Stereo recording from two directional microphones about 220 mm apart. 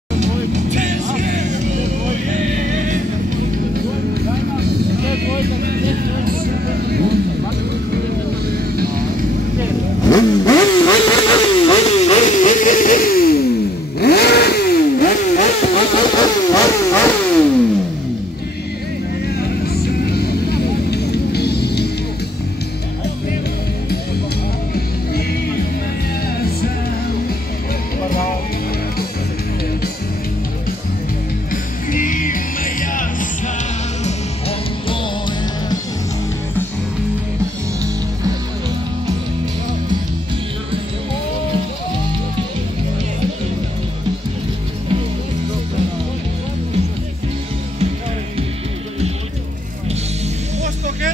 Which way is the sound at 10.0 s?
15° left (ahead or behind).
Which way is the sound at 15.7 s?
25° left (ahead or behind).